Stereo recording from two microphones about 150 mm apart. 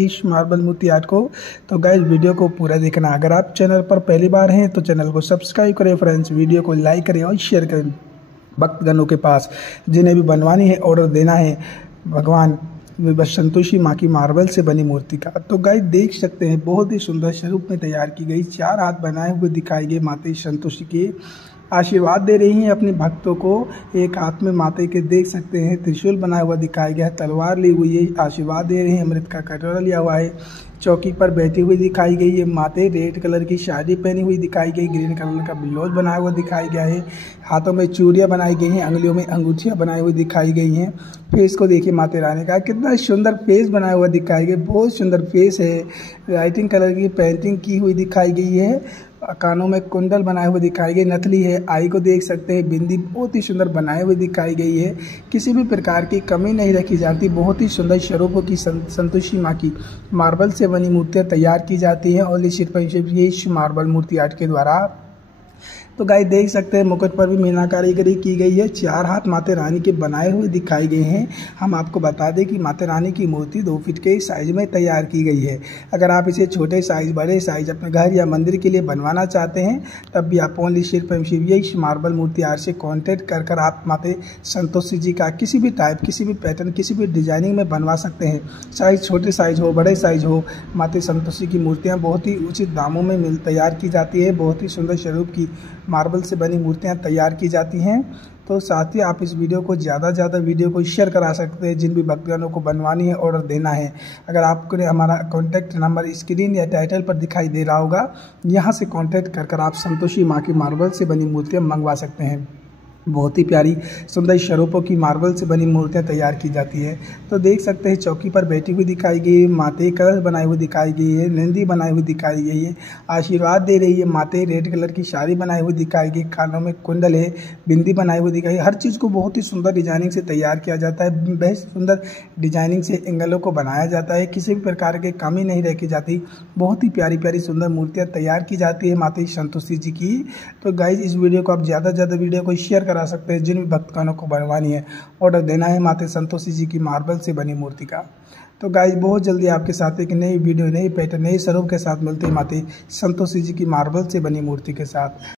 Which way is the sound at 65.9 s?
20° left (ahead or behind).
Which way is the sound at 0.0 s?
40° left (ahead or behind).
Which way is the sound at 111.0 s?
20° left (ahead or behind).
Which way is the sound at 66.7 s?
20° left (ahead or behind).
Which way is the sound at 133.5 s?
20° left (ahead or behind).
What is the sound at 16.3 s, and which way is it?
A man's voice, 10° left (ahead or behind).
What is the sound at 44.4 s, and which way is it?
A man's voice, 20° left (ahead or behind).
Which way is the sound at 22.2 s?
10° left (ahead or behind).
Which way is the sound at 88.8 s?
25° left (ahead or behind).